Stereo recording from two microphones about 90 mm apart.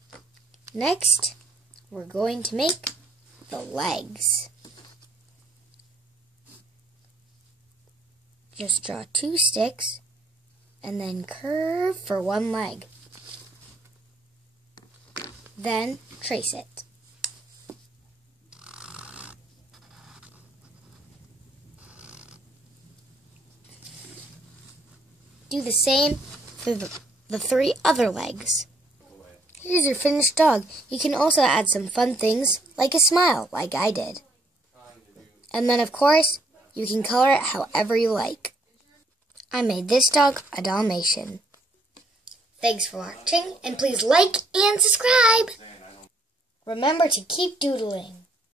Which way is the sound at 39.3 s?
5° right (ahead or behind).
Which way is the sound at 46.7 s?
70° left (ahead or behind).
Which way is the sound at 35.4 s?
5° left (ahead or behind).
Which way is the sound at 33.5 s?
25° left (ahead or behind).